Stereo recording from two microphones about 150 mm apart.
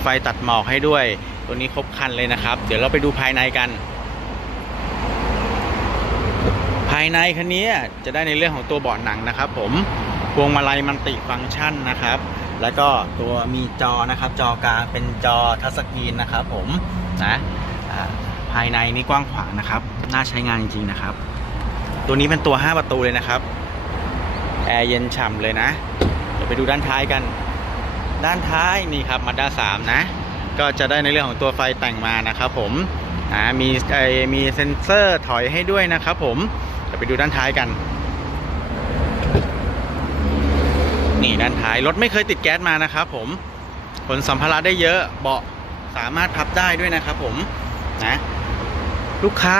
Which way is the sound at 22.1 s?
5° left (ahead or behind).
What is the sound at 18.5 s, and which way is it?
Speech, 30° left (ahead or behind).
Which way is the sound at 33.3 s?
5° left (ahead or behind).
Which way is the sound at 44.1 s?
5° left (ahead or behind).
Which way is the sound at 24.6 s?
20° right (ahead or behind).